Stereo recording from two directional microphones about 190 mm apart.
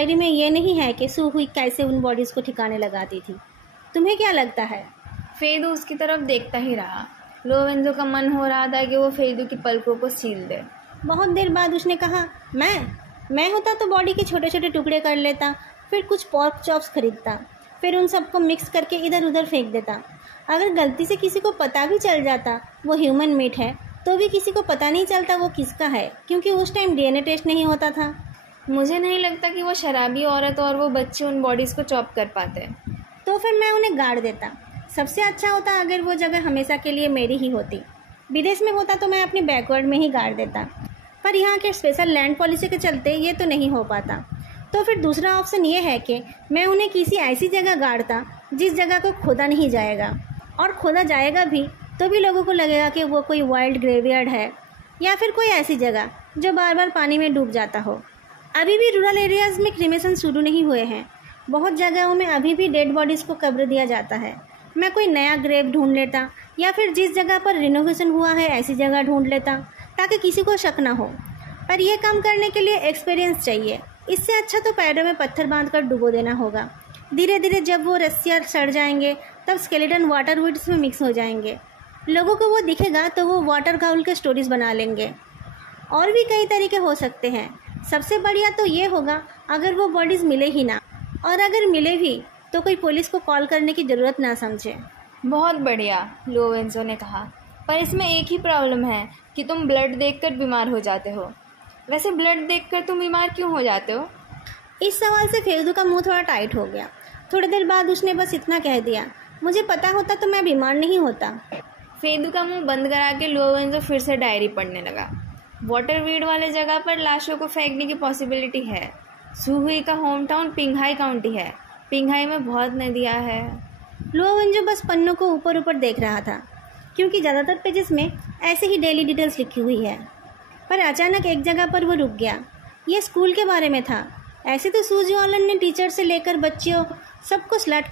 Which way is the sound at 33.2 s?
40° right (ahead or behind).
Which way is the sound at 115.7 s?
30° right (ahead or behind).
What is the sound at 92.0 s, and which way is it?
A woman's voice, 45° right (ahead or behind).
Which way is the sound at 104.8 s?
40° right (ahead or behind).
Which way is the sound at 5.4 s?
30° right (ahead or behind).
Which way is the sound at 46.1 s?
35° right (ahead or behind).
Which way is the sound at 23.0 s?
35° right (ahead or behind).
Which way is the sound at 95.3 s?
35° right (ahead or behind).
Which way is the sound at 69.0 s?
40° right (ahead or behind).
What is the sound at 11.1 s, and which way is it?
A woman's voice, 40° right (ahead or behind).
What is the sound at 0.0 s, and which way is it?
A woman's voice, 35° right (ahead or behind).